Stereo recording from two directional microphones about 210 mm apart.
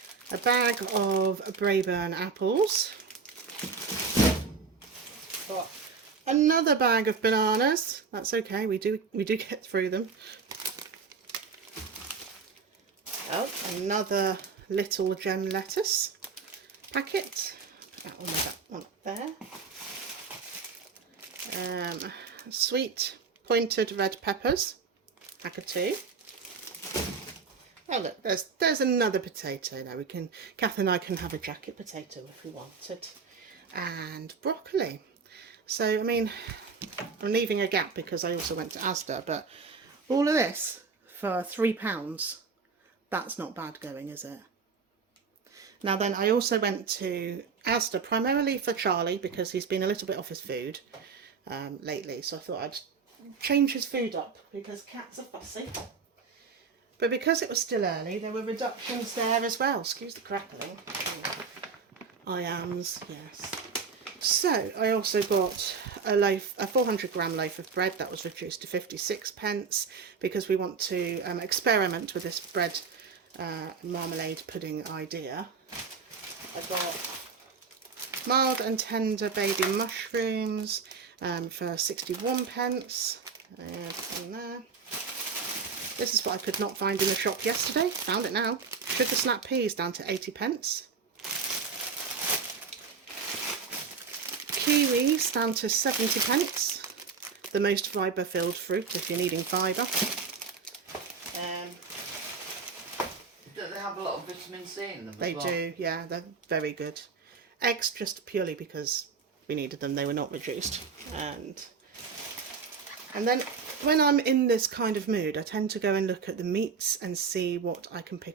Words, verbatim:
a bag of Braeburn apples, got another bag of bananas. That's okay, we do we do get through them. Oh, another little gem lettuce packet. Put that one, that one up there. Um, sweet pointed red peppers, pack of two. Oh look, there's there's another potato there. We can, Kath and I can have a jacket potato if we wanted, and broccoli. So I mean, I'm leaving a gap because I also went to Asda, but all of this for three pounds. That's not bad going, is it? Now then, I also went to Asda primarily for Charlie because he's been a little bit off his food um, lately. So I thought I'd change his food up because cats are fussy. But because it was still early, there were reductions there as well. Excuse the crackling. I ams, yes. So I also got a loaf, a four hundred gram loaf of bread that was reduced to fifty-six pence because we want to um, experiment with this bread uh, marmalade pudding idea. I got mild and tender baby mushrooms um, for sixty-one pence. There's one there. This is what I could not find in the shop yesterday. Found it now. Sugar snap peas down to eighty pence. Kiwis down to seventy pence. The most fibre filled fruit if you're needing fibre. Um, do they have a lot of vitamin C in them? They as well? do, yeah, they're very good. Eggs just purely because we needed them, they were not reduced. And and then when I'm in this kind of mood, I tend to go and look at the meats and see what I can pick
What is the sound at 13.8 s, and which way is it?
Speech, 40° right (ahead or behind).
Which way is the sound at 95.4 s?
45° right (ahead or behind).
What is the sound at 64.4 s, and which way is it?
Speech, 50° right (ahead or behind).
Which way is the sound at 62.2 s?
50° right (ahead or behind).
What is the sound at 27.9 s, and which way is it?
Speech, 35° right (ahead or behind).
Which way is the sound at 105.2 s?
50° right (ahead or behind).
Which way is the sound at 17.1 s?
50° right (ahead or behind).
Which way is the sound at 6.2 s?
40° right (ahead or behind).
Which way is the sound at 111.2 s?
35° right (ahead or behind).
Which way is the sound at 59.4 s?
45° right (ahead or behind).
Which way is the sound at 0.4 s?
55° right (ahead or behind).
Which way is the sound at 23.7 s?
50° right (ahead or behind).